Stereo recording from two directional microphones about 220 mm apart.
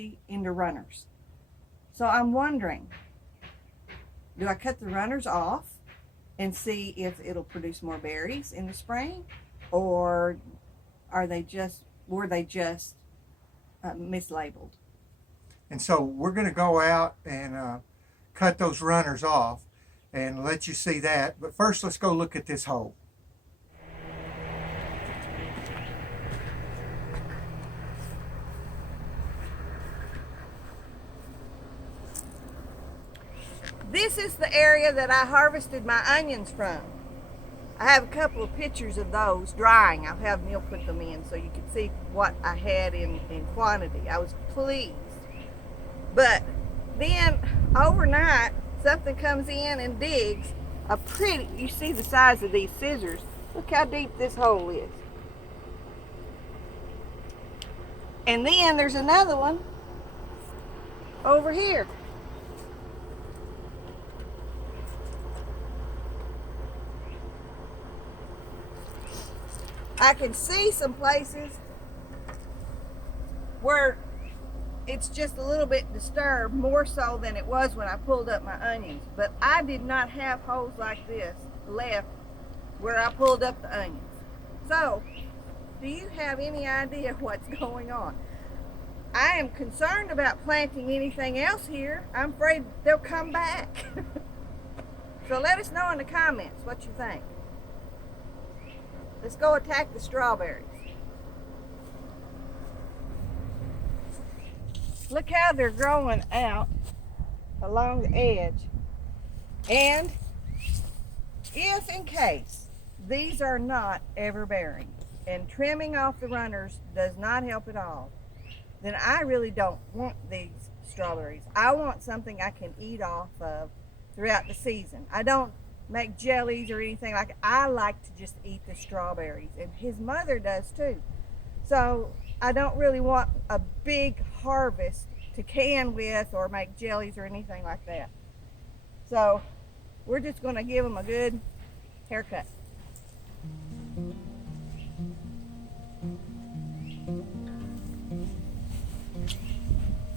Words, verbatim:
into runners. So I'm wondering, do I cut the runners off and see if it'll produce more berries in the spring, or are they just were they just uh, mislabeled? And so we're going to go out and uh, cut those runners off and let you see that. But first, let's go look at this hole. This is the area that I harvested my onions from. I have a couple of pictures of those drying. I'll have Neil put them in so you can see what I had in, in quantity. I was pleased. But then overnight, something comes in and digs a pretty, you see the size of these scissors. Look how deep this hole is. And then there's another one over here. I can see some places where it's just a little bit disturbed, more so than it was when I pulled up my onions. But I did not have holes like this left where I pulled up the onions. So, do you have any idea what's going on? I am concerned about planting anything else here. I'm afraid they'll come back. So let us know in the comments what you think. Let's go attack the strawberries. Look how they're growing out along the edge. And if in case these are not ever bearing and trimming off the runners does not help at all, then I really don't want these strawberries. I want something I can eat off of throughout the season. I don't make jellies or anything like that. I like to just eat the strawberries, and his mother does too. So I don't really want a big harvest to can with or make jellies or anything like that. So we're just going to give them a good haircut.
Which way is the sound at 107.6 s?
15° right (ahead or behind).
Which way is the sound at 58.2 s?
Centre (ahead or behind).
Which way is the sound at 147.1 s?
Centre (ahead or behind).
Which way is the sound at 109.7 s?
30° right (ahead or behind).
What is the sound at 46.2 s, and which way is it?
Speech, centre (ahead or behind).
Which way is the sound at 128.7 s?
10° right (ahead or behind).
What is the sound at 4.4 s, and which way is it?
A woman's voice, 10° left (ahead or behind).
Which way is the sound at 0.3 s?
5° left (ahead or behind).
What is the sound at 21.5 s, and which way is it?
Speech, 10° right (ahead or behind).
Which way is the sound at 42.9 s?
Centre (ahead or behind).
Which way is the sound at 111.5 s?
25° right (ahead or behind).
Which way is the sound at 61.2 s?
25° right (ahead or behind).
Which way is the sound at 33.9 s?
Centre (ahead or behind).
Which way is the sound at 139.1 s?
5° right (ahead or behind).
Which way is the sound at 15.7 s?
10° right (ahead or behind).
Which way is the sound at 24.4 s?
35° right (ahead or behind).